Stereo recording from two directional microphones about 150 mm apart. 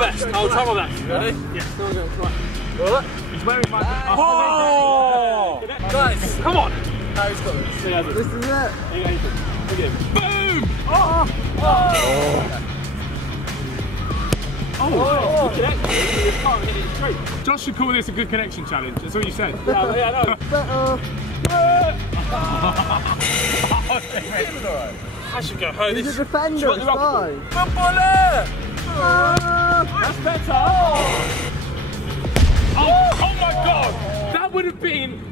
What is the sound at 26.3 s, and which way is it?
Speech, 25° left (ahead or behind).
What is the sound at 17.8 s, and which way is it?
Speech, 40° left (ahead or behind).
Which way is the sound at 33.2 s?
45° left (ahead or behind).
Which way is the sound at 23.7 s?
45° left (ahead or behind).